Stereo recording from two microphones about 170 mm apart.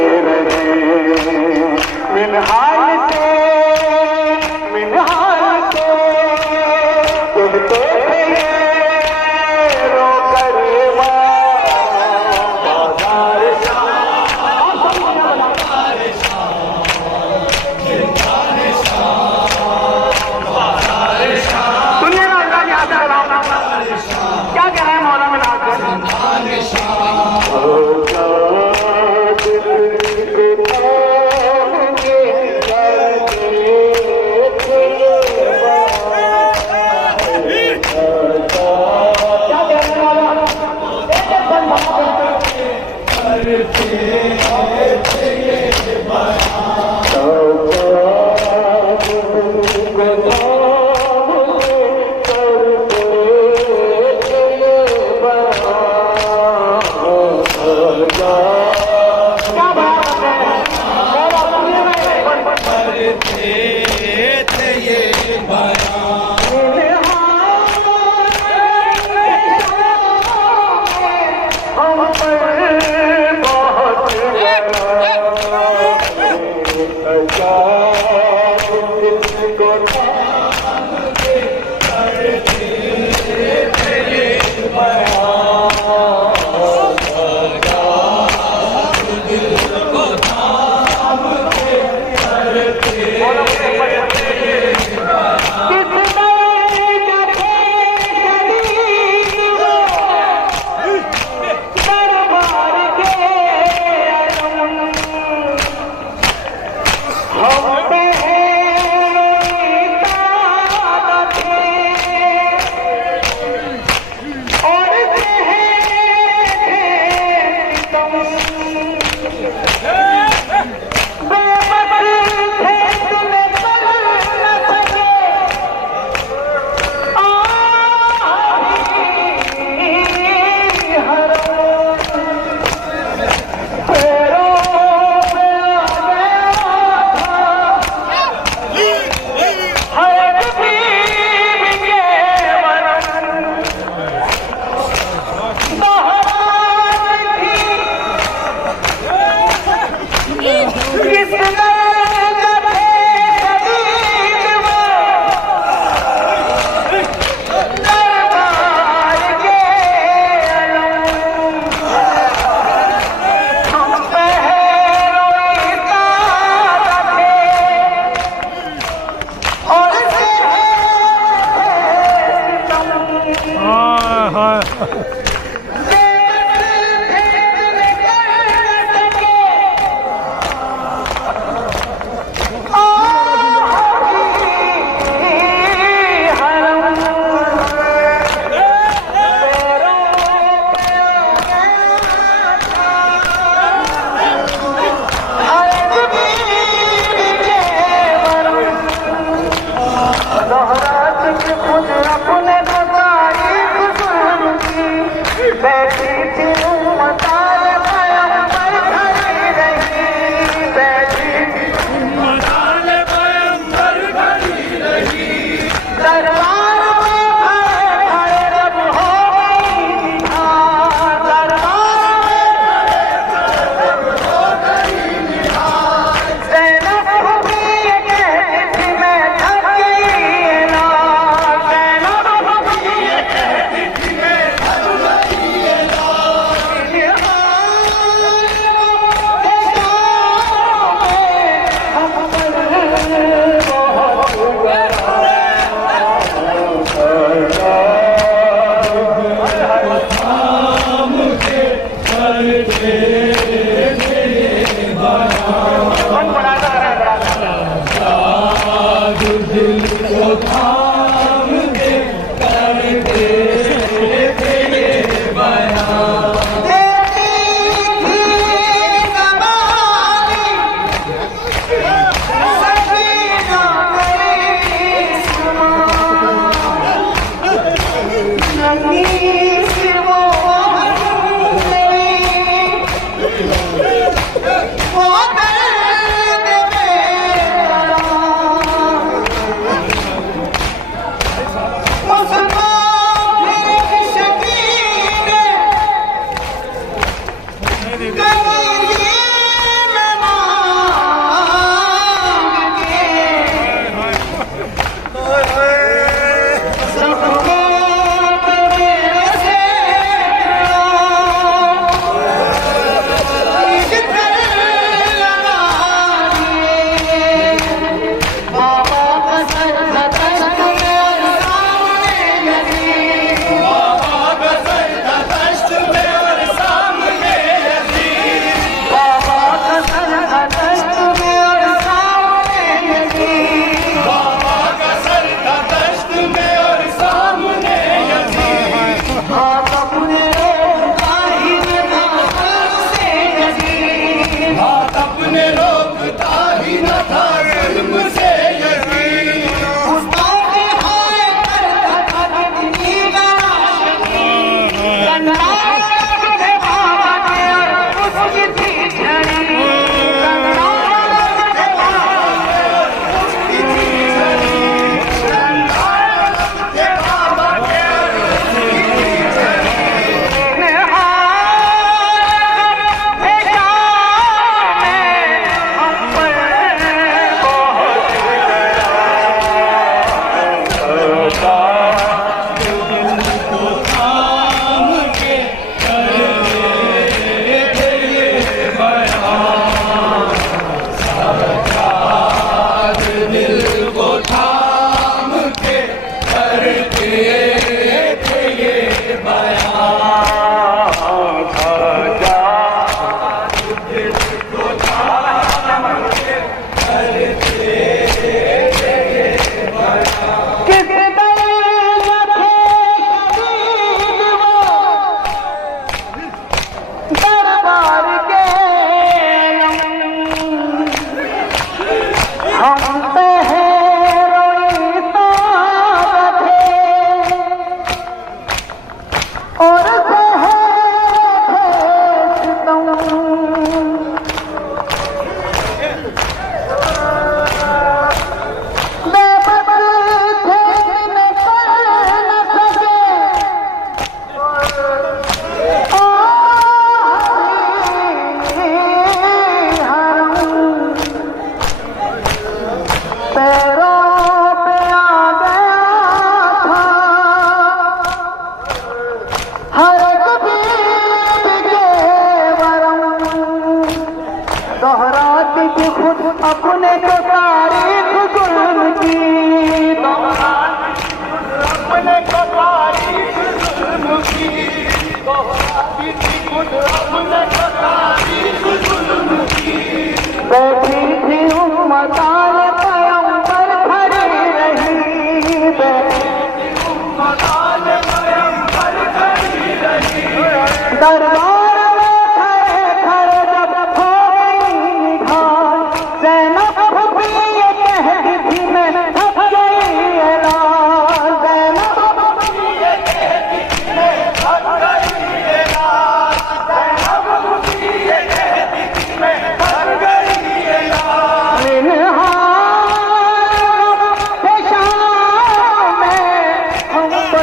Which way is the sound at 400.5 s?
10° right (ahead or behind).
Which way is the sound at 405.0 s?
5° left (ahead or behind).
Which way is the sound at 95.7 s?
30° right (ahead or behind).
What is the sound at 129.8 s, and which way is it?
Music, 35° left (ahead or behind).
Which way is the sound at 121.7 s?
Centre (ahead or behind).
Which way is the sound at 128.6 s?
30° left (ahead or behind).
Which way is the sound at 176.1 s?
80° left.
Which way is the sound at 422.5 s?
5° right (ahead or behind).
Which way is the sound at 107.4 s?
45° right (ahead or behind).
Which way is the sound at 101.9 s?
40° right (ahead or behind).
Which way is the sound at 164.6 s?
Centre (ahead or behind).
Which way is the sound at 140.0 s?
5° left (ahead or behind).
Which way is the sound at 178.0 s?
70° left (ahead or behind).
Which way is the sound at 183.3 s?
15° right (ahead or behind).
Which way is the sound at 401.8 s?
10° right (ahead or behind).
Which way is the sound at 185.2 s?
15° right (ahead or behind).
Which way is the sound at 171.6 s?
20° left (ahead or behind).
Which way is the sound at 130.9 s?
25° left (ahead or behind).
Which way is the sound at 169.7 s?
20° left (ahead or behind).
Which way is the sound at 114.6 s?
50° right (ahead or behind).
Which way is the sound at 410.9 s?
50° left (ahead or behind).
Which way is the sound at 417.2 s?
25° right (ahead or behind).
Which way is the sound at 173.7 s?
10° left (ahead or behind).